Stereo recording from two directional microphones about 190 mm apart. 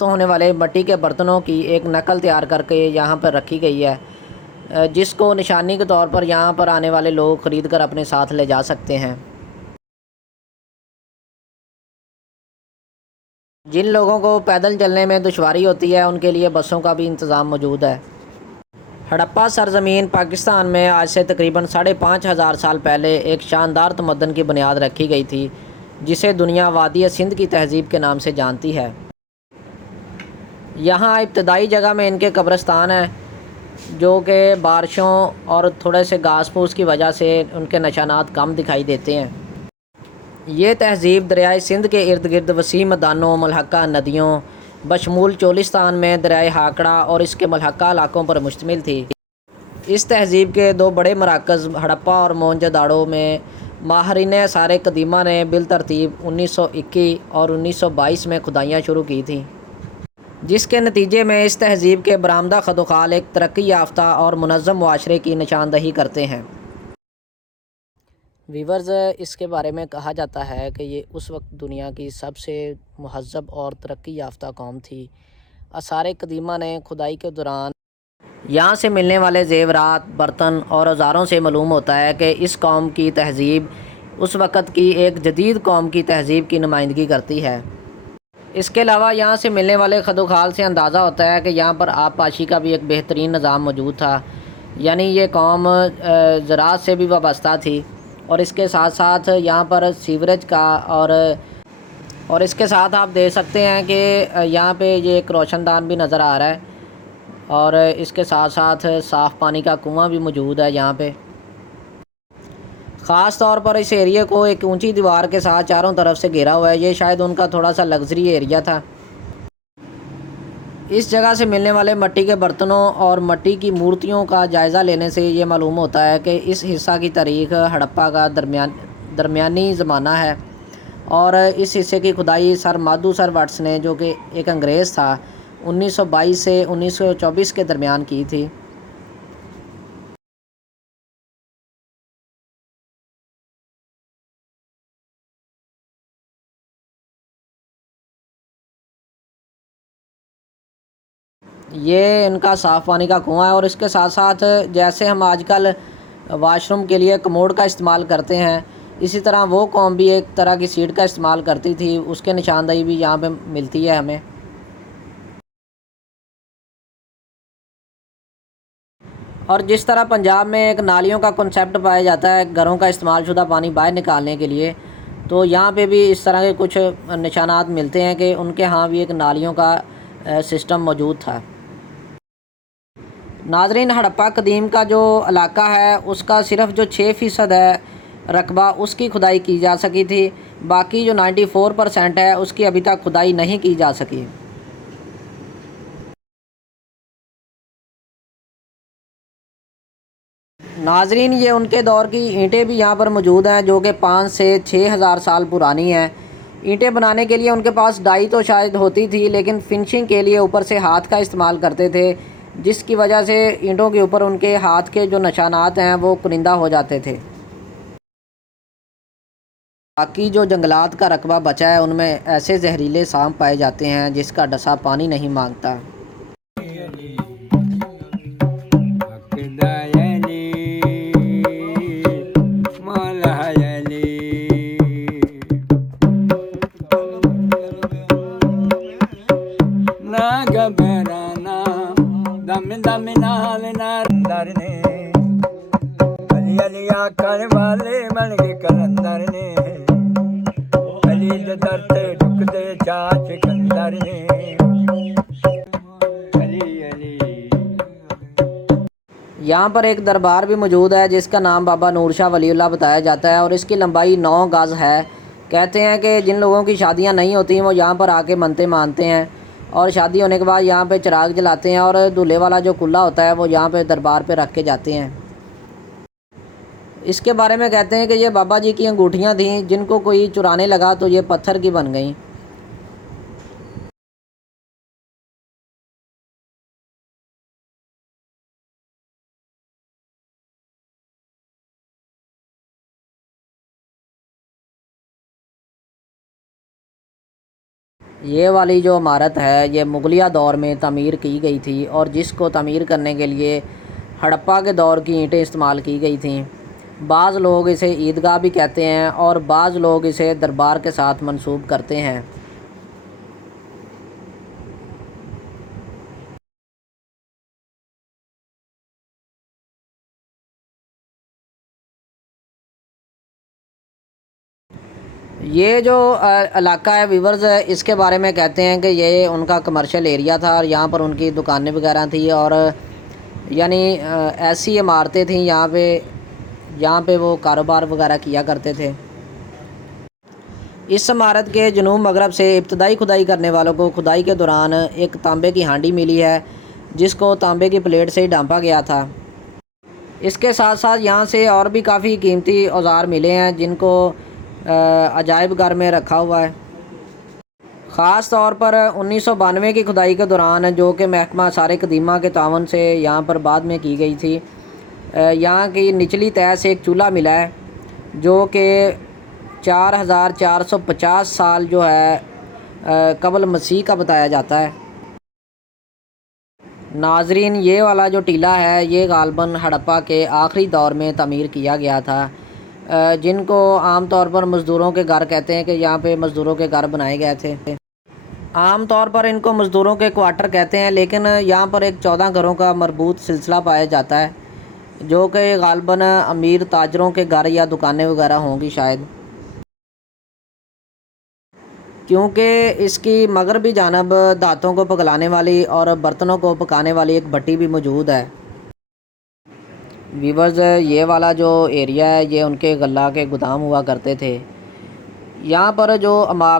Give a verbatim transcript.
तो होने वाले मिट्टी के बर्तनों की एक नकल तैयार करके यहाँ पर रखी गई है, जिसको निशानी के तौर पर यहाँ पर आने वाले लोग ख़रीद कर अपने साथ ले जा सकते हैं। जिन लोगों को पैदल चलने में दुश्वारी होती है उनके लिए बसों का भी इंतज़ाम मौजूद है। हड़प्पा सरज़मीन पाकिस्तान में आज से तकरीबन साढ़े पाँच हज़ार साल पहले एक शानदार तमद्दन की बुनियाद रखी गई थी, जिसे दुनिया वादी सिंध की तहज़ीब के नाम से जानती है। यहाँ इब्तदाई जगह में इनके कब्रिस्तान हैं, जो कि बारिशों और थोड़े से घास फूस की वजह से उनके निशानात कम दिखाई देते हैं। ये तहज़ीब दरियाए सिंध के इर्द गिर्द वसी मैदानों, मलहका नदियों बशमूल चोलिस्तान में दरियाए हाकड़ा और इसके मलहका इलाकों पर मुश्तमिल थी। इस तहज़ीब के दो बड़े मराकज़ हड़प्पा और मोहनजोदड़ो में माहरीन आसार कदीमा ने बिलतरतीब उन्नीस सौ इक्कीस और उन्नीस सौ बाईस में खुदाइयाँ शुरू की थी, जिसके नतीजे में इस तहज़ीब के बरामदा खदोखाल एक तरक्की याफ्ता और मुनज़्ज़म मुआशरे की निशानदही करते हैं। वीवर्स, इसके बारे में कहा जाता है कि ये उस वक्त दुनिया की सबसे महज़्ज़ब और तरक्की याफ्ता कौम थी। आसार कदीमा ने खुदाई के दौरान यहाँ से मिलने वाले ज़ेवरात, बर्तन और औज़ारों से मालूम होता है कि इस कौम की तहज़ीब उस वक़्त की एक जदीद कौम की तहज़ीब की नुमाइंदगी करती है। इसके अलावा यहाँ से मिलने वाले खदोखाल से अंदाज़ा होता है कि यहाँ पर आबपाशी का भी एक बेहतरीन निज़ाम मौजूद था, यानी ये कौम ज़राअत से भी वाबस्ता थी और इसके साथ साथ यहाँ पर सीवरेज का और और इसके साथ आप देख सकते हैं कि यहाँ पे ये एक रोशनदान भी नज़र आ रहा है और इसके साथ साथ साफ़ पानी का कुआं भी मौजूद है यहाँ पे। ख़ास तौर पर इस एरिया को एक ऊंची दीवार के साथ चारों तरफ से घेरा हुआ है। ये शायद उनका थोड़ा सा लग्जरी एरिया था। इस जगह से मिलने वाले मिट्टी के बर्तनों और मिट्टी की मूर्तियों का जायज़ा लेने से ये मालूम होता है कि इस हिस्सा की तारीख़ हड़प्पा का दरमियान दरमियानी ज़माना है और इस हिस्से की खुदाई सर माधू सर वट्स ने, जो कि एक अंग्रेज़ था, उन्नीस सौ बाईस से उन्नीस सौ चौबीस के दरमियान की थी। ये इनका साफ़ पानी का कुआं है और इसके साथ साथ जैसे हम आजकल वाशरूम के लिए कमोड का इस्तेमाल करते हैं, इसी तरह वो कौम भी एक तरह की सीट का इस्तेमाल करती थी। उसके निशानदही भी यहाँ पे मिलती है हमें। और जिस तरह पंजाब में एक नालियों का कॉन्सेप्ट पाया जाता है घरों का इस्तेमाल शुदा पानी बाहर निकालने के लिए, तो यहाँ पे भी इस तरह के कुछ निशानात मिलते हैं कि उनके यहाँ भी एक नालियों का सिस्टम मौजूद था। नाज़रीन, हड़प्पा कदीम का जो इलाका है उसका सिर्फ जो छः फ़ीसद है रकबा उसकी खुदाई की जा सकी थी, बाकी जो चौरानवे परसेंट है उसकी अभी तक खुदाई नहीं की जा सकी। नाज़रीन, ये उनके दौर की ईंटें भी यहाँ पर मौजूद हैं, जो कि पाँच से छः हज़ार साल पुरानी हैं। ईंटें बनाने के लिए उनके पास डाई तो शायद होती थी, लेकिन फिनिशिंग के लिए ऊपर से हाथ का इस्तेमाल करते थे, जिसकी वजह से ईंटों के ऊपर उनके हाथ के जो निशानात हैं वो कुरिंदा हो जाते थे। बाकी जो जंगलात का रकबा बचा है उनमें ऐसे जहरीले सांप पाए जाते हैं जिसका डसा पानी नहीं मांगता। दम दम नाल नार ने अली अली आखण वाले बन के कलंदर ने अली दे दर ते ढुकदे चाच कंदर ने अली अली। यहाँ पर एक दरबार भी मौजूद है जिसका नाम बाबा नूर शाह वलीउल्लाह बताया जाता है और इसकी लंबाई नौ गज है। कहते हैं कि जिन लोगों की शादियाँ नहीं होती वो यहाँ पर आके मनते मानते हैं और शादी होने के बाद यहाँ पे चिराग जलाते हैं और दूल्हे वाला जो कुल्ला होता है वो यहाँ पे दरबार पे रख के जाते हैं। इसके बारे में कहते हैं कि ये बाबा जी की अंगूठियाँ थीं जिनको कोई चुराने लगा तो ये पत्थर की बन गईं। ये वाली जो इमारत है ये मुगलिया दौर में तमीर की गई थी और जिसको तमीर करने के लिए हड़प्पा के दौर की ईंटें इस्तेमाल की गई थीं। बाज़ लोग इसे ईदगाह भी कहते हैं और बाज़ लोग इसे दरबार के साथ मंसूब करते हैं। ये जो इलाका है वीवर्स, इसके बारे में कहते हैं कि ये उनका कमर्शियल एरिया था और यहाँ पर उनकी दुकानें वगैरह थी और यानी ऐसी इमारतें थीं यहाँ पे यहाँ पे वो कारोबार वगैरह किया करते थे। इस इमारत के जनूब मगरब से इब्तदाई खुदाई करने वालों को खुदाई के दौरान एक तांबे की हांडी मिली है जिसको तांबे की प्लेट से ही ढांपा गया था। इसके साथ साथ यहाँ से और भी काफ़ी कीमती औजार मिले हैं जिनको अजायब घर में रखा हुआ है। ख़ास तौर पर उन्नीस सौ बानवे की खुदाई के दौरान जो कि महकमा आसार कदीमा के तावन से यहाँ पर बाद में की गई थी, यहाँ की निचली तह से एक चूल्हा मिला है जो कि चार हज़ार चार सौ पचास साल जो है कबल मसीह का बताया जाता है। नाजरीन, ये वाला जो टीला है ये गालबन हड़प्पा के आखिरी दौर में तमीर किया गया था, जिनको आम तौर पर मज़दूरों के घर कहते हैं कि यहाँ पे मज़दूरों के घर बनाए गए थे। आम तौर पर इनको मज़दूरों के क्वार्टर कहते हैं, लेकिन यहाँ पर एक चौदह घरों का मरबूत सिलसिला पाया जाता है जो कि गालबन अमीर ताजरों के घर या दुकानें वगैरह होंगी शायद, क्योंकि इसकी मगरबी जानब दांतों को पिघलाने वाली और बर्तनों को पकाने वाली एक भट्टी भी मौजूद है। वीवर्स, ये वाला जो एरिया है ये उनके गल्ला के गोदाम हुआ करते थे। यहाँ पर जो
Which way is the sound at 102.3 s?
40° left (ahead or behind).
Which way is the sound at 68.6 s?
Centre (ahead or behind).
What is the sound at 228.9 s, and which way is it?
Music, centre (ahead or behind).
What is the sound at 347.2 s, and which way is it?
Speech, 35° left (ahead or behind).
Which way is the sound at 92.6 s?
30° left (ahead or behind).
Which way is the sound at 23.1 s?
40° left (ahead or behind).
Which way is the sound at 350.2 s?
30° left (ahead or behind).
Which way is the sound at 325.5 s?
25° left (ahead or behind).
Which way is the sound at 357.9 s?
30° left (ahead or behind).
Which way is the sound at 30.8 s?
35° left (ahead or behind).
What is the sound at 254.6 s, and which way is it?
Music, 10° right (ahead or behind).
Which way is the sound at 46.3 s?
40° left (ahead or behind).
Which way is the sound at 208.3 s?
20° left (ahead or behind).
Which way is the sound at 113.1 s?
35° left (ahead or behind).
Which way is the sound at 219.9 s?
40° left (ahead or behind).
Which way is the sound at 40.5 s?
40° left (ahead or behind).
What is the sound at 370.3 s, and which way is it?
Speech, 30° left (ahead or behind).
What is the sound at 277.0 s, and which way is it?
Speech, 30° left (ahead or behind).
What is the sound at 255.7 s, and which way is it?
Music, 30° left (ahead or behind).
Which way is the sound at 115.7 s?
35° left (ahead or behind).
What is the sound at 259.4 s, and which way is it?
Speech, 30° left (ahead or behind).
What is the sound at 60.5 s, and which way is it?
Speech, 45° left (ahead or behind).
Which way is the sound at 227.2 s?
Centre (ahead or behind).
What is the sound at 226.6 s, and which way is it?
Music, centre (ahead or behind).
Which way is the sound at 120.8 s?
40° left (ahead or behind).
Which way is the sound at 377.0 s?
25° left (ahead or behind).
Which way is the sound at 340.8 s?
35° left (ahead or behind).